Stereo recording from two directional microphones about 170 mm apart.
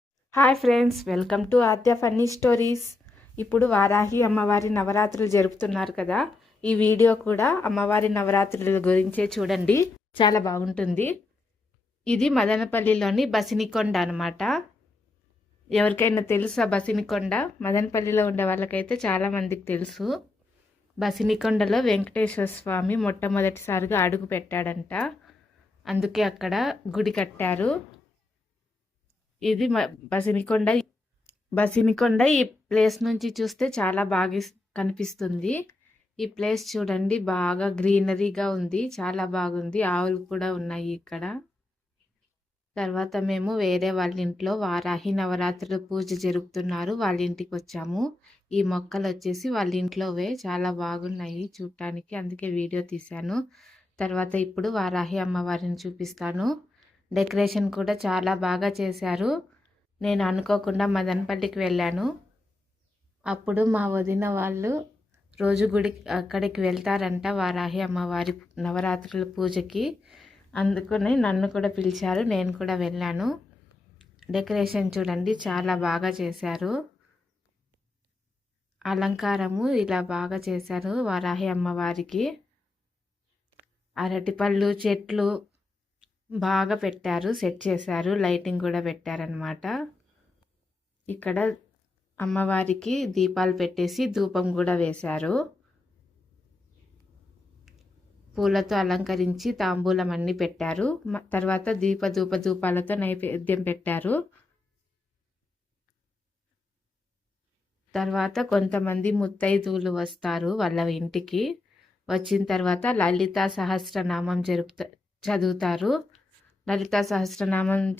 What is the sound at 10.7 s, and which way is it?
A woman's voice, 5° left (ahead or behind).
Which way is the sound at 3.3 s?
10° left (ahead or behind).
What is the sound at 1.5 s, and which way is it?
A woman's voice, 15° left (ahead or behind).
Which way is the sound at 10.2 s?
20° left (ahead or behind).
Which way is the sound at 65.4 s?
5° right (ahead or behind).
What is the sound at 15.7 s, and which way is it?
A woman's voice, 10° left (ahead or behind).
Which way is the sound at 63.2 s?
10° right (ahead or behind).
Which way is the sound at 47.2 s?
Centre (ahead or behind).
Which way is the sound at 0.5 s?
Centre (ahead or behind).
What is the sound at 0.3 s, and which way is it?
Speech, 10° left (ahead or behind).